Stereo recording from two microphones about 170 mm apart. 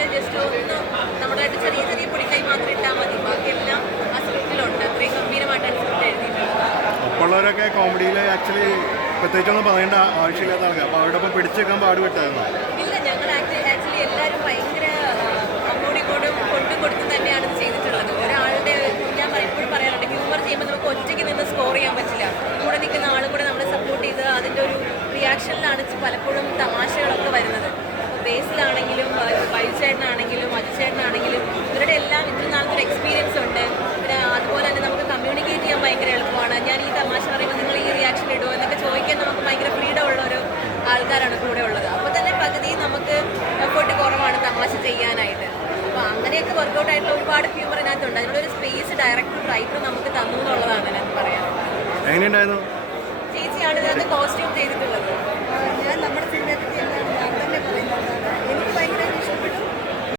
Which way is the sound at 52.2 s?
45° right (ahead or behind).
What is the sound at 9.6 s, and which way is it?
Speech, 60° right (ahead or behind).